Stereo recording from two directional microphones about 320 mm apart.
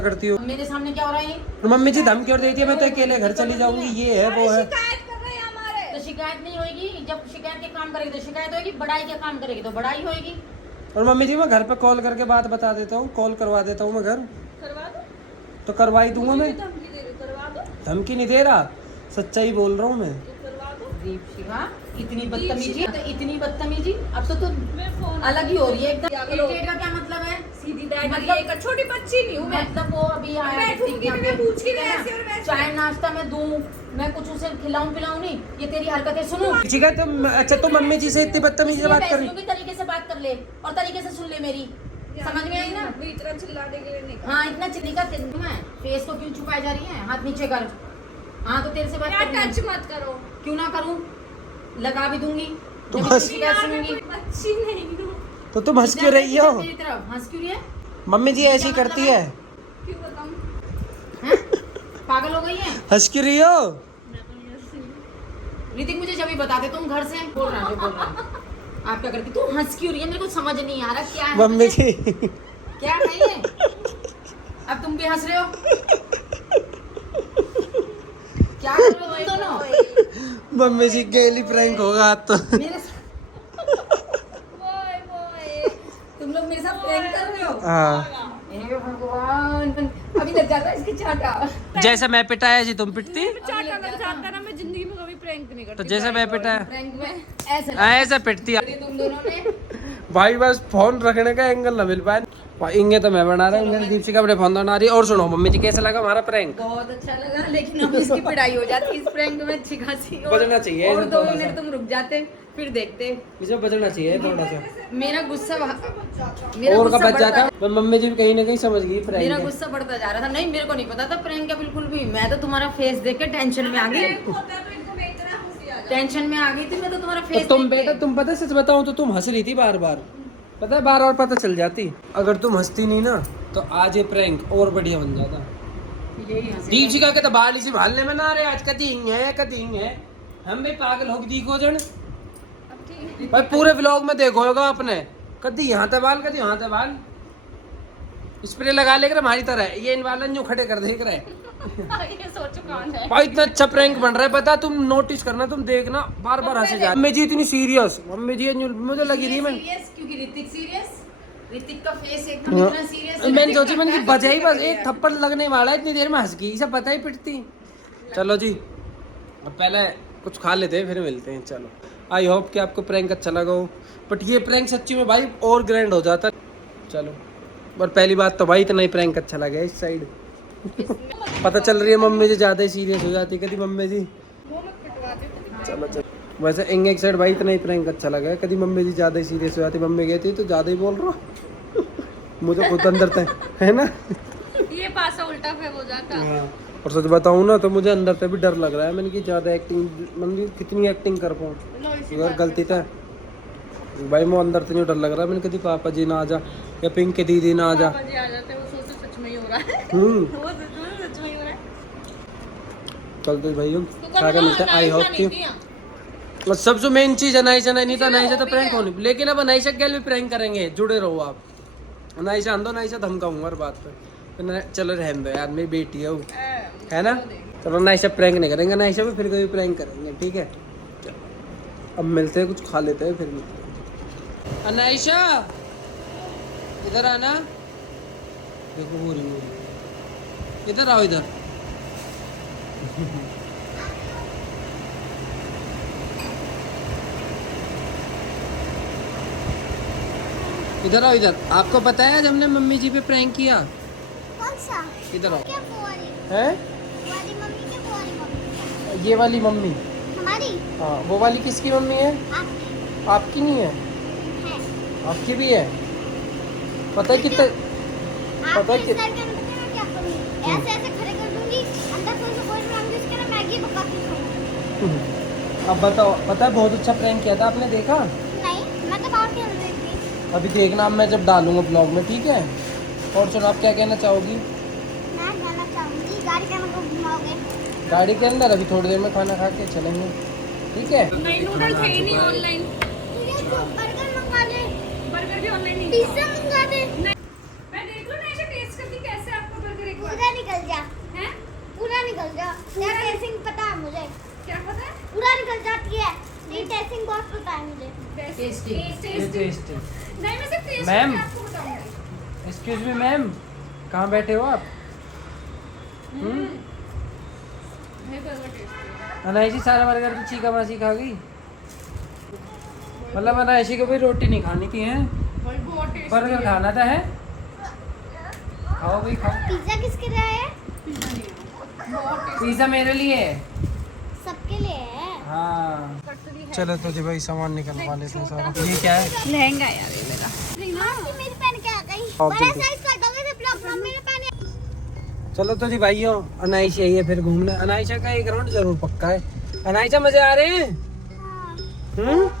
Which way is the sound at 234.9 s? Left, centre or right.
Centre.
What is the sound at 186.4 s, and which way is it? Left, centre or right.
A woman's voice, centre.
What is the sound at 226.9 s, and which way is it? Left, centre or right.
A man's voice, centre.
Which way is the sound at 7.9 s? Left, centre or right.
Centre.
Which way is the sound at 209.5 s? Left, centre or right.
Left.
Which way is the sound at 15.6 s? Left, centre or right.
Right.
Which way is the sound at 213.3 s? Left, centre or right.
Centre.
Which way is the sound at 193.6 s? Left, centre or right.
Centre.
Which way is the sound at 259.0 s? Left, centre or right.
Centre.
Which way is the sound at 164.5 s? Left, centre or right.
Centre.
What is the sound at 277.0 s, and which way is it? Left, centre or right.
Speech, centre.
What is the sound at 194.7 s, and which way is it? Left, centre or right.
Chatter, centre.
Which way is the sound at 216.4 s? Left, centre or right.
Centre.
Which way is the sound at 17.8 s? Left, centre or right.
Centre.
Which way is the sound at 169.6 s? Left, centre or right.
Centre.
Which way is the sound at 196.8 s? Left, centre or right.
Centre.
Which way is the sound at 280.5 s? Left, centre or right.
Centre.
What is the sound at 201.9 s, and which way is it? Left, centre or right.
A woman's voice, left.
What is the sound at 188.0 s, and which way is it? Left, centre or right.
A man's voice, centre.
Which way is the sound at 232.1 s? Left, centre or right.
Centre.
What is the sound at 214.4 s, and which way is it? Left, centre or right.
A woman's voice, centre.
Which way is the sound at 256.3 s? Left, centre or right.
Centre.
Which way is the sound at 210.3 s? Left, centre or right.
Centre.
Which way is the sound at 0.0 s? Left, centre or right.
Centre.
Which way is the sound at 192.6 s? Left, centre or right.
Left.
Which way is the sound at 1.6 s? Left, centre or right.
Centre.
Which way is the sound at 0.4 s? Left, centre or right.
Centre.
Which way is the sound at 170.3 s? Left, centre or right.
Centre.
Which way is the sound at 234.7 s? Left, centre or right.
Centre.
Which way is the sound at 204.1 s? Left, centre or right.
Centre.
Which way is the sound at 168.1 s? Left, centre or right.
Centre.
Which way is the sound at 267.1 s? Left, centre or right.
Centre.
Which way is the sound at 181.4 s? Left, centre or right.
Centre.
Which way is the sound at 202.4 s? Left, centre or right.
Centre.